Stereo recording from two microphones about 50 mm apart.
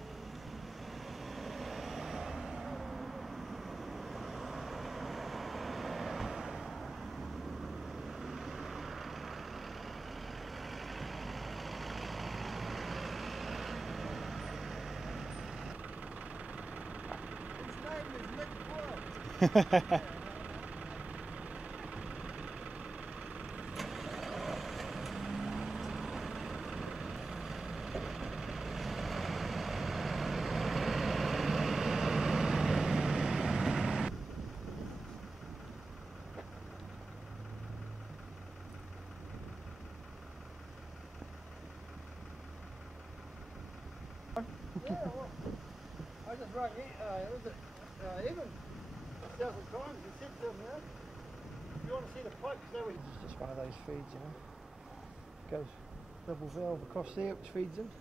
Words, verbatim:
Yeah, well, I just rang uh, was it, uh, Evan a thousand times and said to him, you know, if you want to see the pipe, because it's just one of those feeds, you know. Goes double valve across there, which feeds in.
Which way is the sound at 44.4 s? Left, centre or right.
Centre.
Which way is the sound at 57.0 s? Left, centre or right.
Centre.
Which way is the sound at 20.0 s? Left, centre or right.
Right.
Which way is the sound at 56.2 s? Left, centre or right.
Centre.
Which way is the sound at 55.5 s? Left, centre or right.
Centre.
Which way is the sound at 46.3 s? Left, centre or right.
Centre.